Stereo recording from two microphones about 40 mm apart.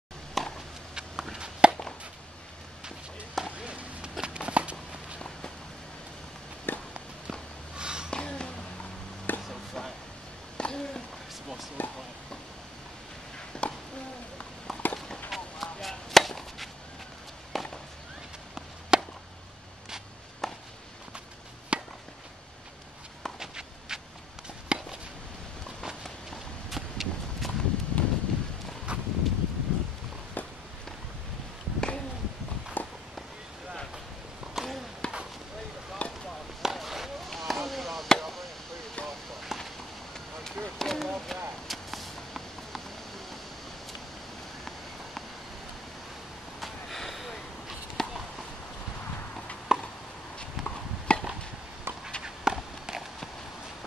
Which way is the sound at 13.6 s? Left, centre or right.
Left.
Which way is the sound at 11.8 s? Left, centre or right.
Left.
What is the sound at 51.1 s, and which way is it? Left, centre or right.
Chopping, left.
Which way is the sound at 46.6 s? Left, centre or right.
Centre.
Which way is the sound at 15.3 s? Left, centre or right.
Centre.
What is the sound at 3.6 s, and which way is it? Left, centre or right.
Chop, right.